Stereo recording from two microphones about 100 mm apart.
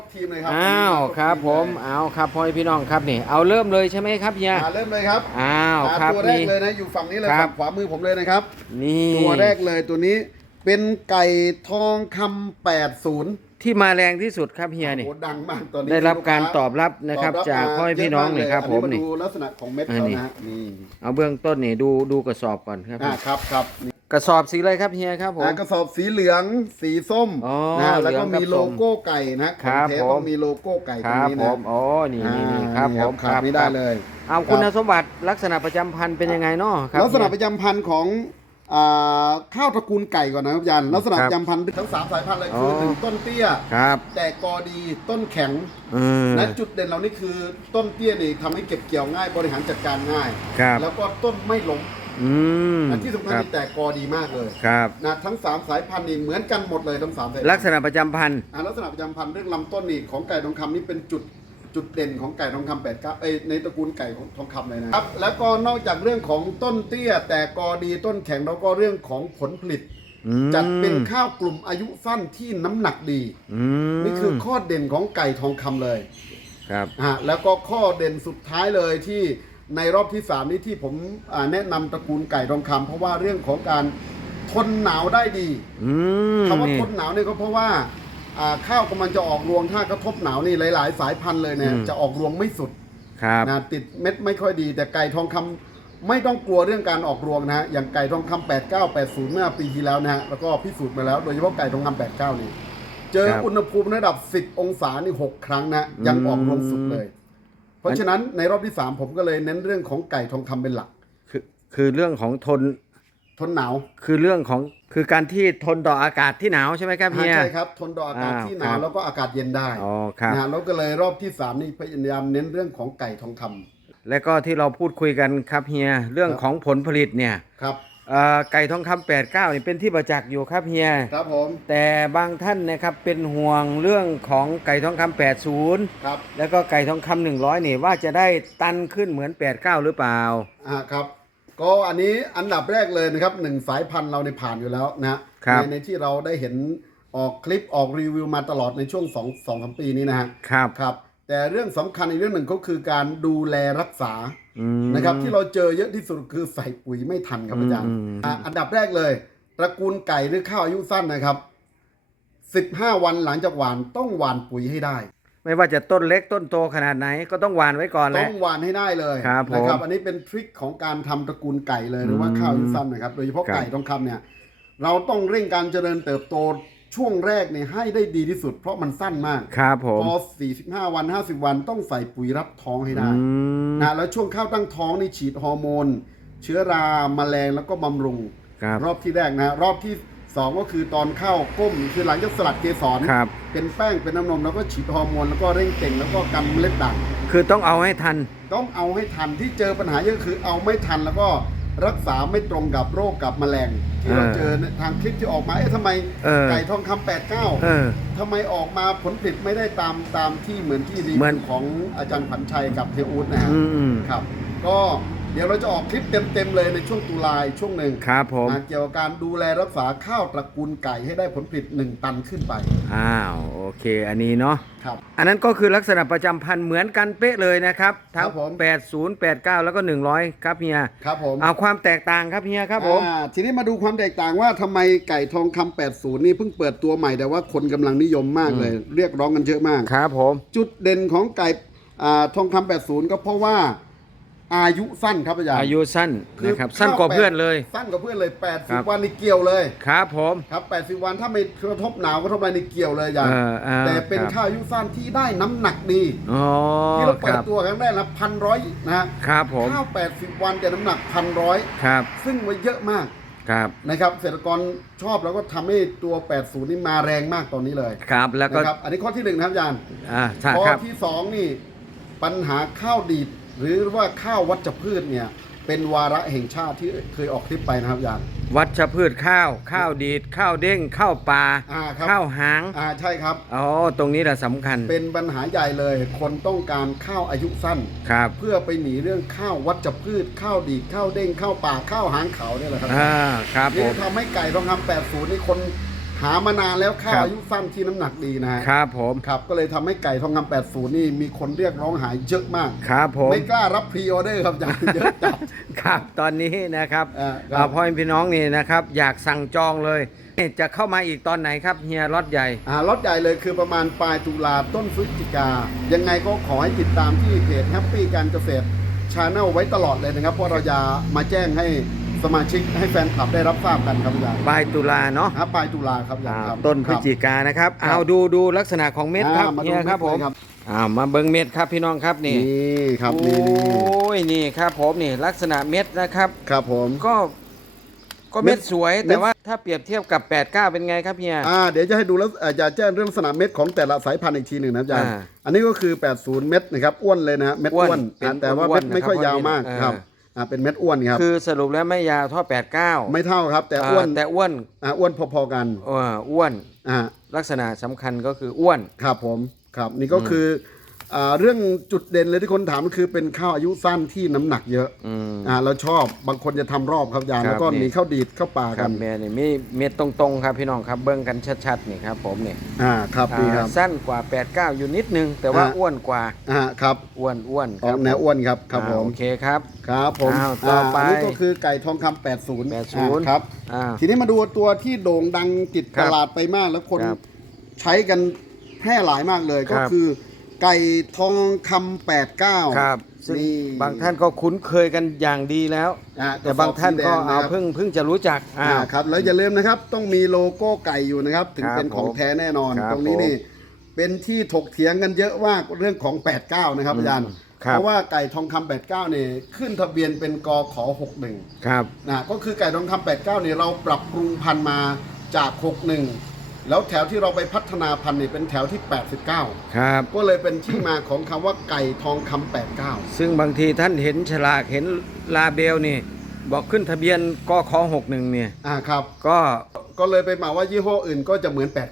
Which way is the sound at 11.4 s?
55° left (ahead or behind).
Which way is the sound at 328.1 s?
50° left (ahead or behind).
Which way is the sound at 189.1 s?
50° left (ahead or behind).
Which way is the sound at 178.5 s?
30° left (ahead or behind).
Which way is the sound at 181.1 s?
50° left (ahead or behind).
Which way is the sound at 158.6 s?
60° left (ahead or behind).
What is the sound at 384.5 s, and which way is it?
Speech, 20° left (ahead or behind).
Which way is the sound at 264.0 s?
50° left (ahead or behind).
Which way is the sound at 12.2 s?
70° left (ahead or behind).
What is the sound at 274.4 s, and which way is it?
Speech, 15° left (ahead or behind).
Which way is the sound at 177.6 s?
20° left (ahead or behind).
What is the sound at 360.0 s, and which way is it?
Speech, 15° left (ahead or behind).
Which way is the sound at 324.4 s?
20° left (ahead or behind).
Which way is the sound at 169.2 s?
15° left (ahead or behind).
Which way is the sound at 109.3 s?
15° left (ahead or behind).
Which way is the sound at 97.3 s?
60° left (ahead or behind).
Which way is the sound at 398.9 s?
35° left (ahead or behind).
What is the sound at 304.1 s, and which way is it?
Speech, 20° left (ahead or behind).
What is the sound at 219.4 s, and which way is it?
Speech, 70° left (ahead or behind).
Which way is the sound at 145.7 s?
60° left (ahead or behind).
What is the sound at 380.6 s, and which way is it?
Speech, 30° left (ahead or behind).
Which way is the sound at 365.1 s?
10° left (ahead or behind).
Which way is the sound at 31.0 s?
10° left (ahead or behind).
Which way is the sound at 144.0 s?
55° left (ahead or behind).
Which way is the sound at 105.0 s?
55° left (ahead or behind).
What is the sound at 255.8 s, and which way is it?
Speech, 15° left (ahead or behind).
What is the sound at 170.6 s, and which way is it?
A man's voice, 50° left (ahead or behind).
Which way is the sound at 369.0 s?
5° left (ahead or behind).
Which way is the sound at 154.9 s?
60° left (ahead or behind).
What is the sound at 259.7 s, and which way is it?
Speech, 55° left (ahead or behind).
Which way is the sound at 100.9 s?
60° left (ahead or behind).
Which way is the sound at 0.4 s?
20° left (ahead or behind).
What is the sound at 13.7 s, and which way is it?
Speech, 15° left (ahead or behind).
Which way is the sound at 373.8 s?
Centre (ahead or behind).